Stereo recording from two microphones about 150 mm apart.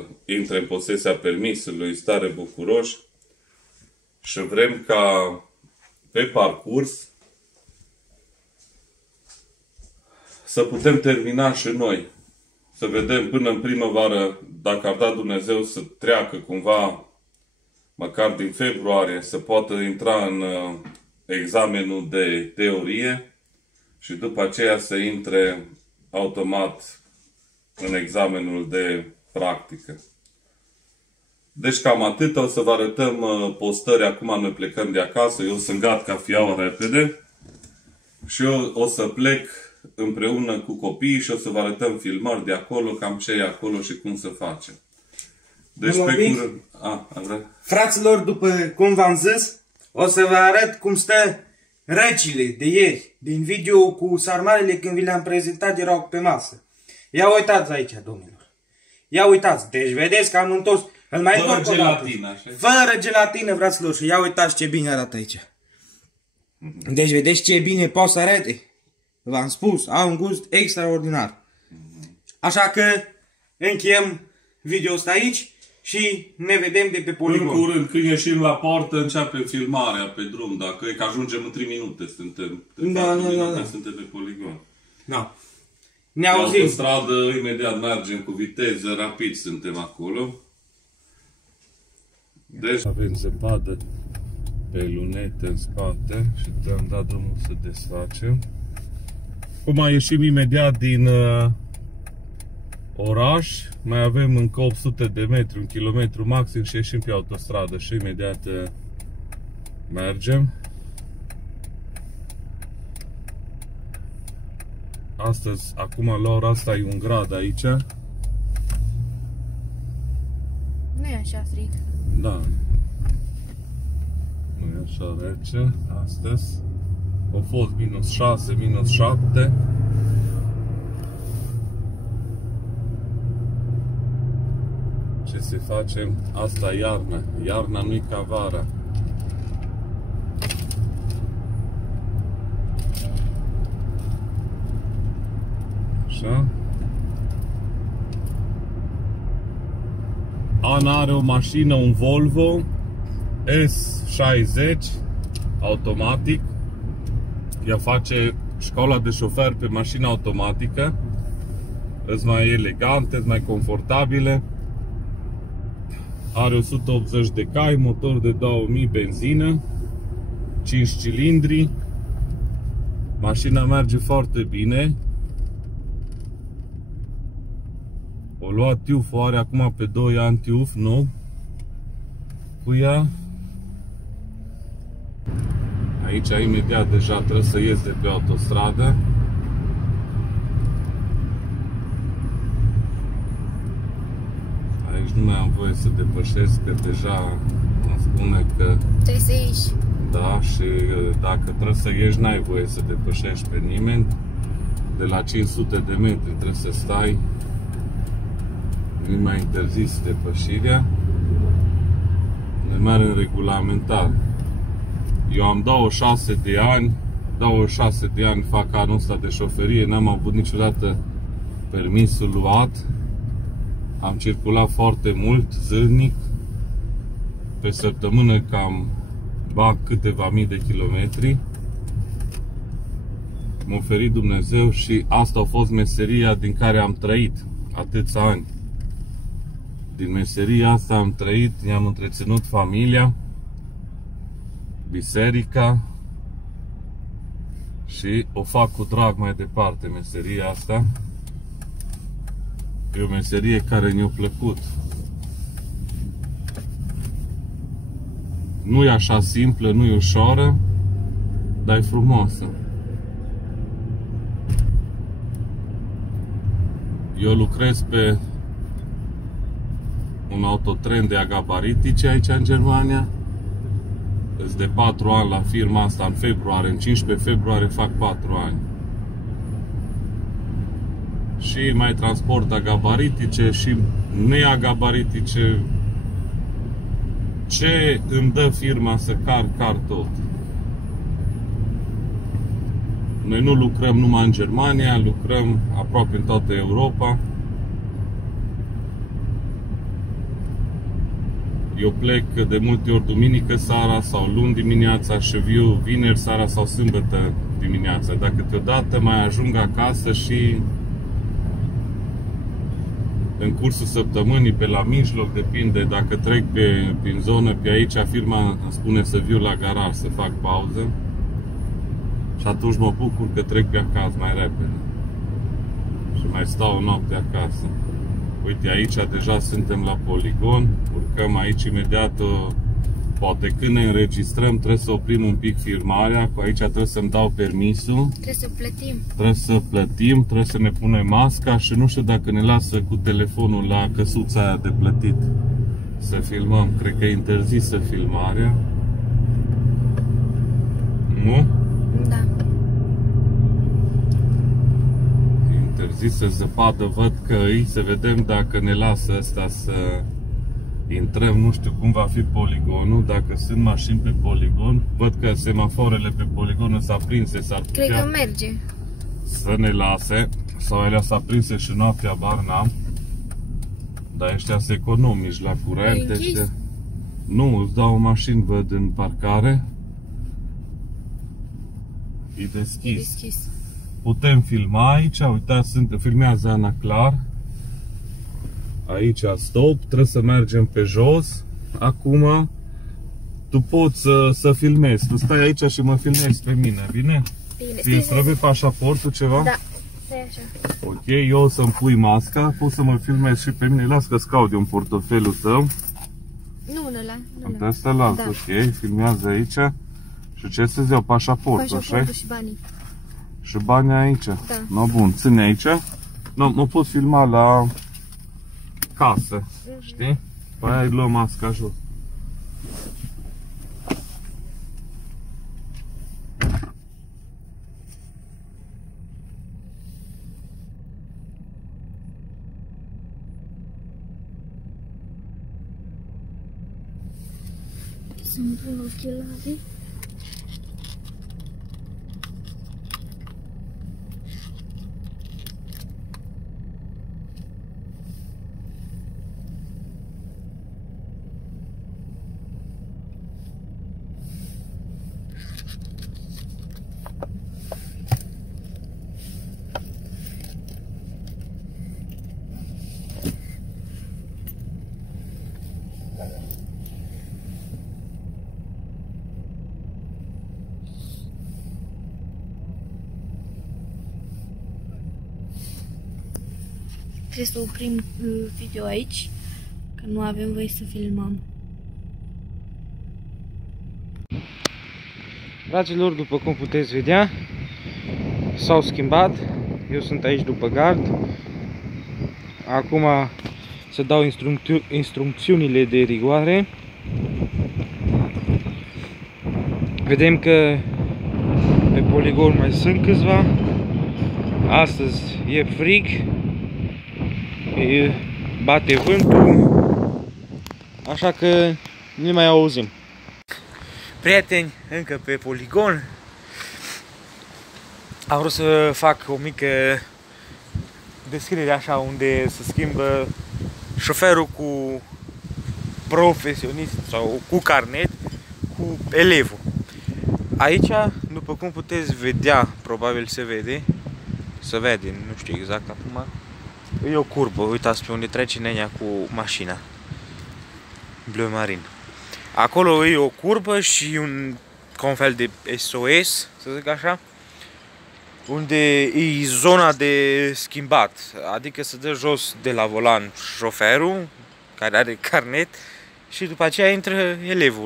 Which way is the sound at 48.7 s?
5° left (ahead or behind).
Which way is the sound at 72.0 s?
25° left (ahead or behind).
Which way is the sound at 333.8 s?
80° right.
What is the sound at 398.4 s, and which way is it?
Speech, 90° right.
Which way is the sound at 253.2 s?
90° right.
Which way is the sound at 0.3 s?
Centre (ahead or behind).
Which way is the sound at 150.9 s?
60° right (ahead or behind).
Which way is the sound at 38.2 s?
10° left (ahead or behind).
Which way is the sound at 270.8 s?
90° right.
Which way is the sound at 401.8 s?
90° right.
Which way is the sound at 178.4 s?
90° right.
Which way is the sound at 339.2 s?
90° right.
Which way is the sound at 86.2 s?
10° left (ahead or behind).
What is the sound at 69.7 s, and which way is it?
Speech, 25° left (ahead or behind).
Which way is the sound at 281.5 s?
90° right.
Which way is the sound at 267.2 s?
90° right.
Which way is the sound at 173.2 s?
85° right.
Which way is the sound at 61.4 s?
30° right (ahead or behind).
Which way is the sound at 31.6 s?
10° left (ahead or behind).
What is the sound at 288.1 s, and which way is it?
Speech, 90° right.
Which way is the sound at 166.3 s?
45° right (ahead or behind).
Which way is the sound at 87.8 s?
30° right (ahead or behind).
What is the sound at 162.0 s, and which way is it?
Speech, 90° right.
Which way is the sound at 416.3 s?
35° right (ahead or behind).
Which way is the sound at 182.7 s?
90° right.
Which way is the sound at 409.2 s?
25° right (ahead or behind).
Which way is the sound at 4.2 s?
Centre (ahead or behind).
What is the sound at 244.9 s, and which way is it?
Speech, 90° right.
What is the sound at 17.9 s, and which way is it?
A man's voice, 10° left (ahead or behind).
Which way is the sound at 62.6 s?
5° left (ahead or behind).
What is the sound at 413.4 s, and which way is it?
Speech, 25° right (ahead or behind).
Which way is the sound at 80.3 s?
15° left (ahead or behind).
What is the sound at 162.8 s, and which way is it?
Speech, 90° right.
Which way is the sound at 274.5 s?
90° right.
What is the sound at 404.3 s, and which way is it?
Speech, 20° right (ahead or behind).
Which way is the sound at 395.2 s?
90° right.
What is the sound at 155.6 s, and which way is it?
Speech, 75° right (ahead or behind).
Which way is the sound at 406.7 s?
35° left (ahead or behind).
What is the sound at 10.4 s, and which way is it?
A man's voice, 5° left (ahead or behind).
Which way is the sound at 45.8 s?
10° left (ahead or behind).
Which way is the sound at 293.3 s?
90° right.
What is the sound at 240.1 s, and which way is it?
Speech, 90° right.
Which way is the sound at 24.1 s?
15° left (ahead or behind).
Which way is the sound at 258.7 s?
90° right.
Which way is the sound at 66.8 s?
35° left (ahead or behind).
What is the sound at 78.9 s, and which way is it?
Speech, centre (ahead or behind).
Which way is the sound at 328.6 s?
90° right.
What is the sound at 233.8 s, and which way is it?
Speech, 90° right.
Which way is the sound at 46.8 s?
5° left (ahead or behind).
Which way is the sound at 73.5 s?
10° left (ahead or behind).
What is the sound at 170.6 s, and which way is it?
Speech, 65° right (ahead or behind).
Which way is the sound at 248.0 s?
90° right.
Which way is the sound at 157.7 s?
85° right.